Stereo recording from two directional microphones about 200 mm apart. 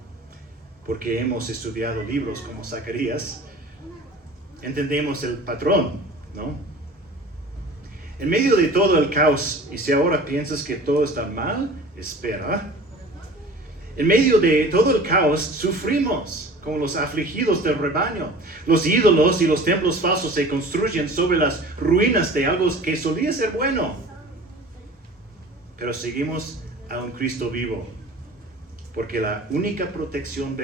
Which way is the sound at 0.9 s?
45° right (ahead or behind).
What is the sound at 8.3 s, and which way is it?
Speech, 45° right (ahead or behind).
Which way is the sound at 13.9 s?
45° right (ahead or behind).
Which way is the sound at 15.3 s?
45° right (ahead or behind).